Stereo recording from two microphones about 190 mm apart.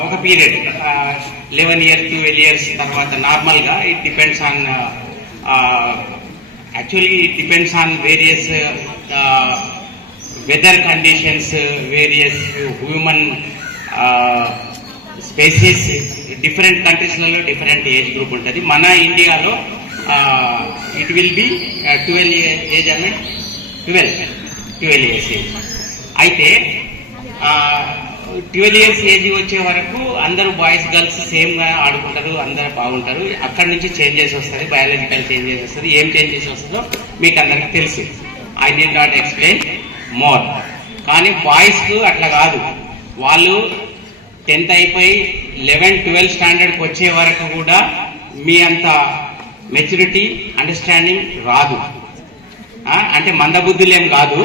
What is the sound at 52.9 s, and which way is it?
A woman's voice, 60° right (ahead or behind).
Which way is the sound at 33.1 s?
55° right (ahead or behind).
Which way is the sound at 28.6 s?
55° right (ahead or behind).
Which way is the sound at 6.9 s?
55° right (ahead or behind).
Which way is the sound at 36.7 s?
60° right (ahead or behind).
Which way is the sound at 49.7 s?
60° right (ahead or behind).